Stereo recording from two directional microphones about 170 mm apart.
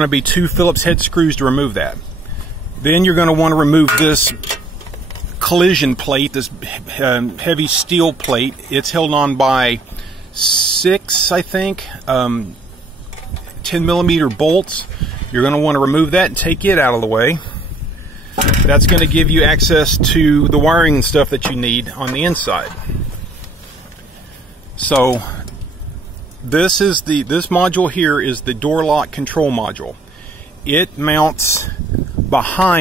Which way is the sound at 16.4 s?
10° left (ahead or behind).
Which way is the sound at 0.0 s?
5° left (ahead or behind).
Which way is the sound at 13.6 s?
Centre (ahead or behind).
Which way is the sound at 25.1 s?
20° left (ahead or behind).